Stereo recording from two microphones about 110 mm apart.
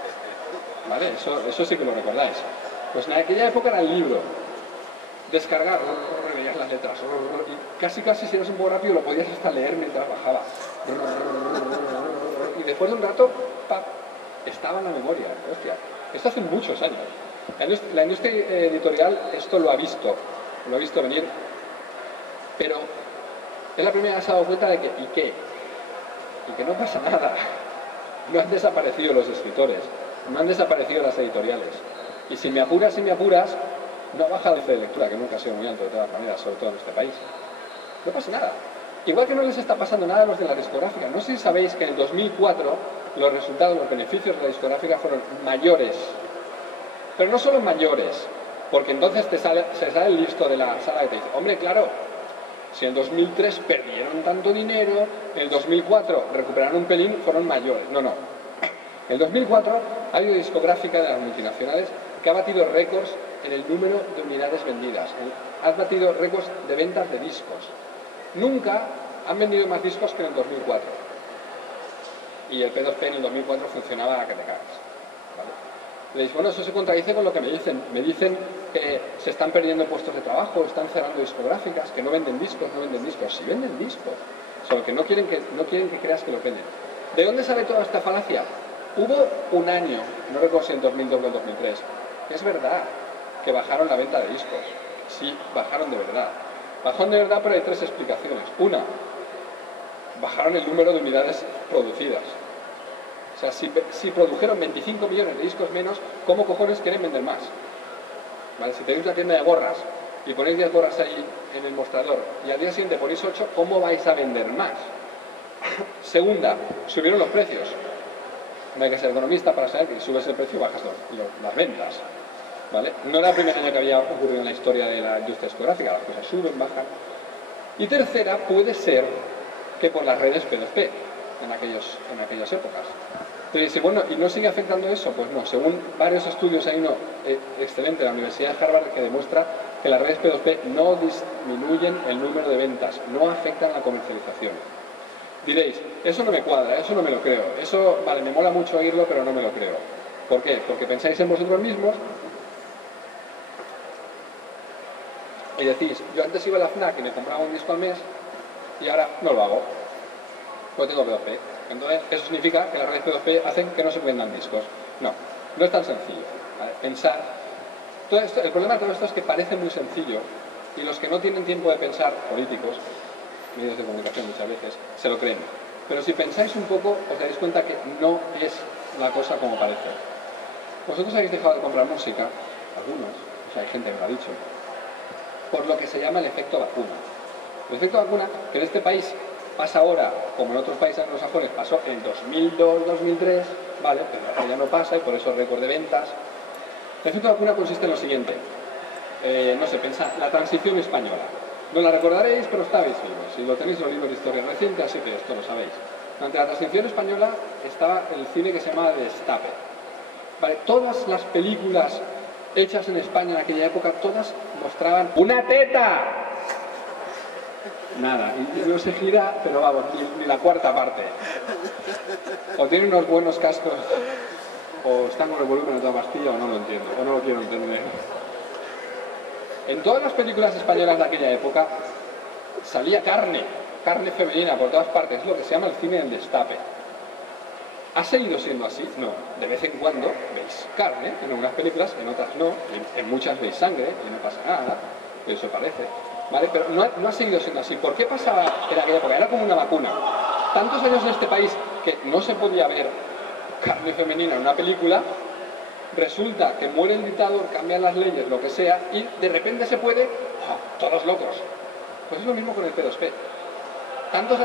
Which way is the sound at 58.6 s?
40° left (ahead or behind).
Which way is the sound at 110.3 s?
40° left (ahead or behind).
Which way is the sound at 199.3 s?
40° left (ahead or behind).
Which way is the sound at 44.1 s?
40° left (ahead or behind).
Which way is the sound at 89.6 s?
35° left (ahead or behind).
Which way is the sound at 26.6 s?
40° left (ahead or behind).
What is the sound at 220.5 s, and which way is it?
Speech, 40° left (ahead or behind).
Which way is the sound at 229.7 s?
40° left (ahead or behind).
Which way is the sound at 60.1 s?
35° left (ahead or behind).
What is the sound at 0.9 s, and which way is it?
Speech, 40° left (ahead or behind).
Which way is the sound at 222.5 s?
40° left (ahead or behind).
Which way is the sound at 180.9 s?
40° left (ahead or behind).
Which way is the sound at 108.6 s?
40° left (ahead or behind).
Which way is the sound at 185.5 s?
40° left (ahead or behind).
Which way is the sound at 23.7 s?
40° left (ahead or behind).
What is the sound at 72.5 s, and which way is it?
A man's voice, 40° left (ahead or behind).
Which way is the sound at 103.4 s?
35° left (ahead or behind).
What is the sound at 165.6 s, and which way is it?
A man's voice, 40° left (ahead or behind).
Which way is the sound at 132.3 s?
35° left (ahead or behind).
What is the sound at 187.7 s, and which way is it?
Speech, 40° left (ahead or behind).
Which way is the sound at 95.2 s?
40° left (ahead or behind).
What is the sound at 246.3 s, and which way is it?
A man's voice, 40° left (ahead or behind).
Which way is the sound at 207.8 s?
40° left (ahead or behind).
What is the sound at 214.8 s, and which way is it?
Speech, 40° left (ahead or behind).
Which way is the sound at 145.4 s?
40° left (ahead or behind).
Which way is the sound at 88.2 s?
40° left (ahead or behind).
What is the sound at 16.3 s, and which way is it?
Speech, 40° left (ahead or behind).